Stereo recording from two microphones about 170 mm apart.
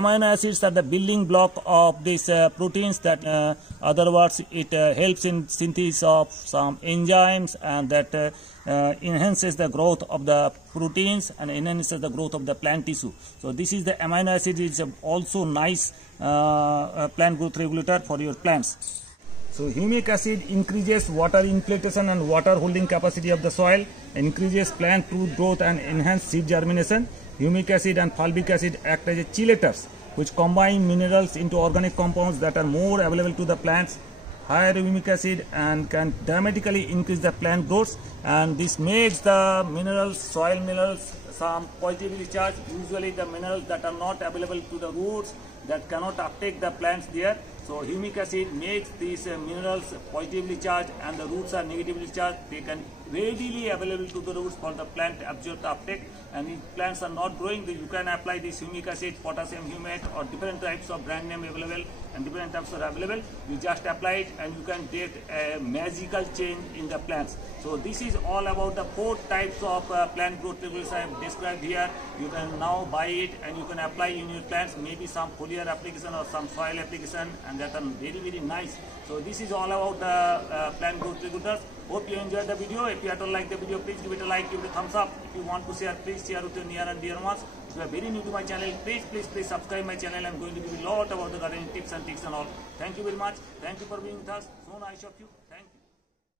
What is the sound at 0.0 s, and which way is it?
Speech, 30° right (ahead or behind).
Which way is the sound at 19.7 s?
25° right (ahead or behind).